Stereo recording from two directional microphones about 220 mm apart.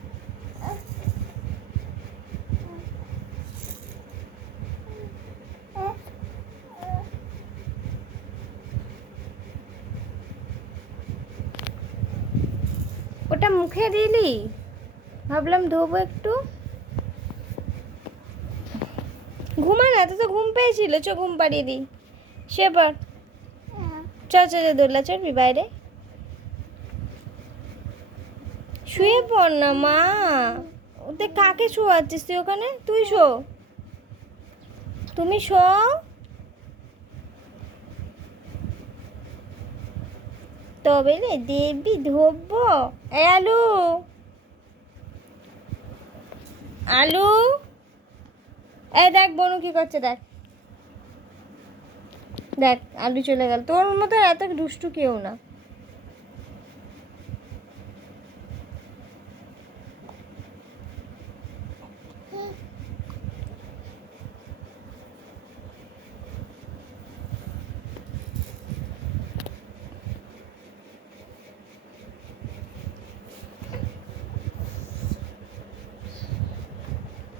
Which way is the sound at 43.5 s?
30° right (ahead or behind).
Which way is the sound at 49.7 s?
10° right (ahead or behind).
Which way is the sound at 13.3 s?
10° left (ahead or behind).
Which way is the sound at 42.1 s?
15° right (ahead or behind).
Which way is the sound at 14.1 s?
10° right (ahead or behind).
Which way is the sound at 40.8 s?
30° right (ahead or behind).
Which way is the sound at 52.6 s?
15° right (ahead or behind).